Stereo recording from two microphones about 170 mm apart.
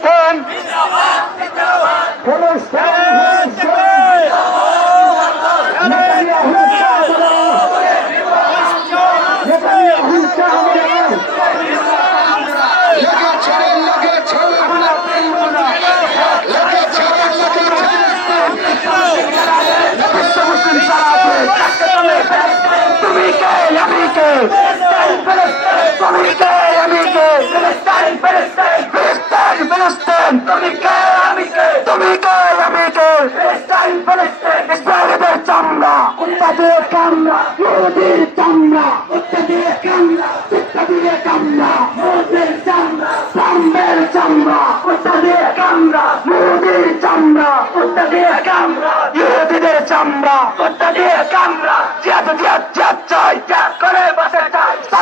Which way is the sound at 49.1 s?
Centre (ahead or behind).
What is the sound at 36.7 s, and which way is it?
Crowd, 15° right (ahead or behind).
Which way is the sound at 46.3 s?
15° left (ahead or behind).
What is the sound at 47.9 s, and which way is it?
Chatter, 10° left (ahead or behind).